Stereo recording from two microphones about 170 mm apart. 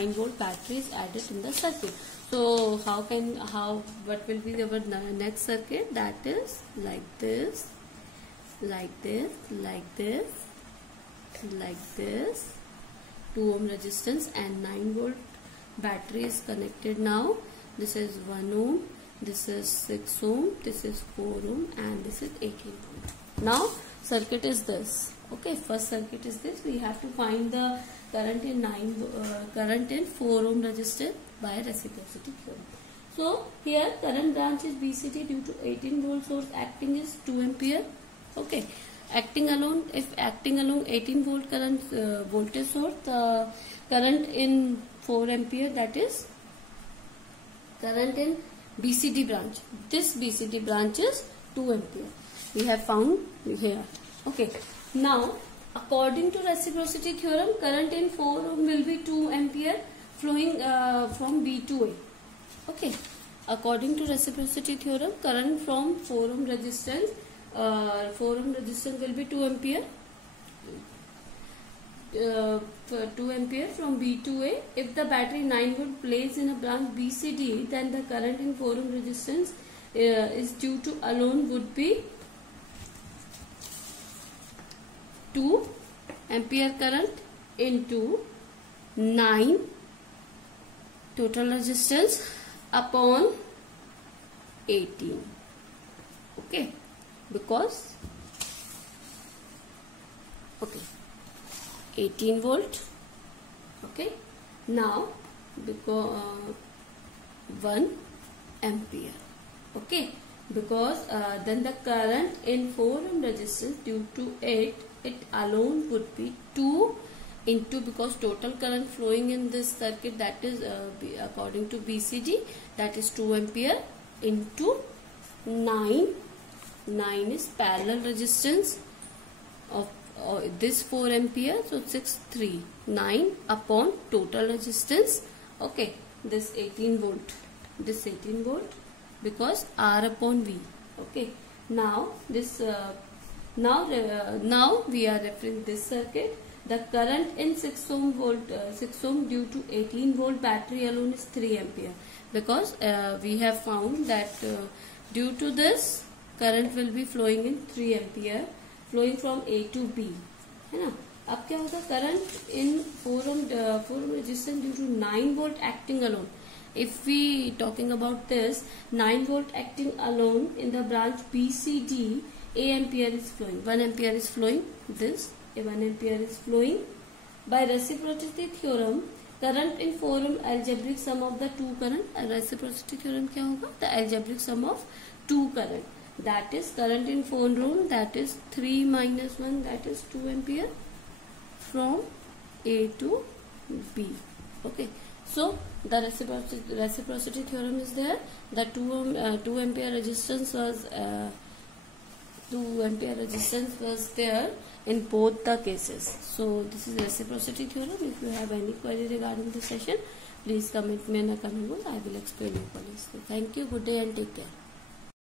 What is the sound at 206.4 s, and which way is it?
A woman's voice, 30° left (ahead or behind).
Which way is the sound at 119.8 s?
50° left (ahead or behind).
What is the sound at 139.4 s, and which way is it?
A woman's voice, 65° left (ahead or behind).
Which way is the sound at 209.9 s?
40° left (ahead or behind).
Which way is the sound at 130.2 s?
50° left (ahead or behind).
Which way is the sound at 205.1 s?
5° right (ahead or behind).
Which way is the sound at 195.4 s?
35° left (ahead or behind).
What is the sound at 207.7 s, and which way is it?
A woman's voice, 40° left (ahead or behind).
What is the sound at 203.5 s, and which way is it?
A woman's voice, 45° left (ahead or behind).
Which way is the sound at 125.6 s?
30° left (ahead or behind).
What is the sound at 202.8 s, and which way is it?
Speech, 25° left (ahead or behind).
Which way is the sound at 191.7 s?
90° left.